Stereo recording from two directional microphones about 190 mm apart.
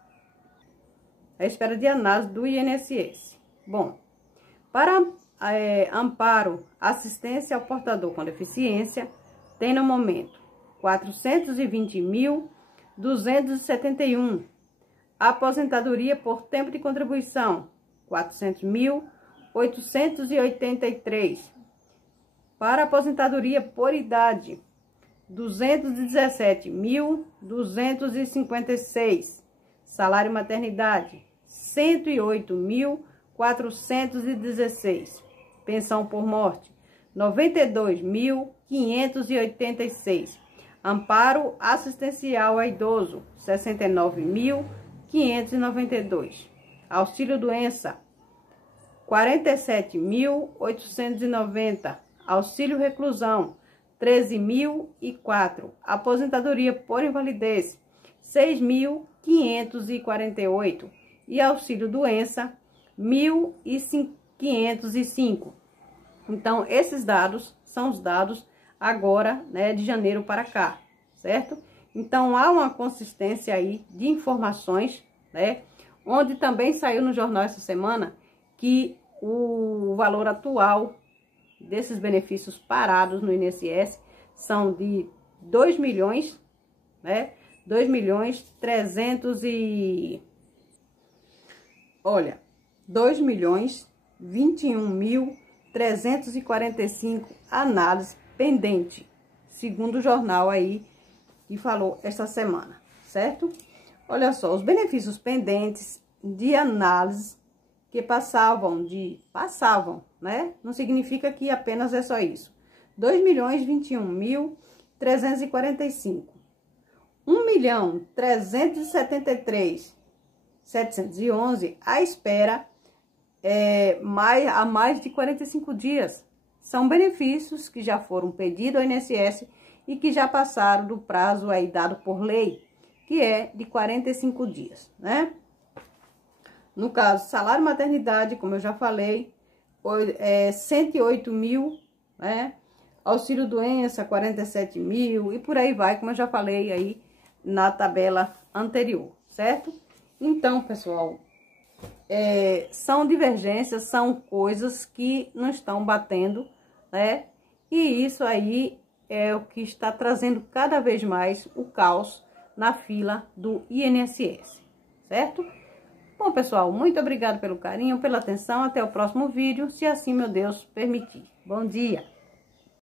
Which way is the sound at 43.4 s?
10° right (ahead or behind).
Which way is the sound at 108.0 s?
15° right (ahead or behind).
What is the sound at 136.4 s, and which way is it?
Speech, 20° right (ahead or behind).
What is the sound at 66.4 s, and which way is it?
Speech, 10° right (ahead or behind).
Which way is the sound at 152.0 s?
20° right (ahead or behind).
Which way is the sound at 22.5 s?
10° right (ahead or behind).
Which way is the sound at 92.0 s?
15° right (ahead or behind).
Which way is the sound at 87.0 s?
10° right (ahead or behind).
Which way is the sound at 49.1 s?
10° right (ahead or behind).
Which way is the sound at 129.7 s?
10° right (ahead or behind).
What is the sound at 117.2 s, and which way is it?
A woman's voice, 20° right (ahead or behind).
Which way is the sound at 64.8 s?
10° right (ahead or behind).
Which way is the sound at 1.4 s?
10° right (ahead or behind).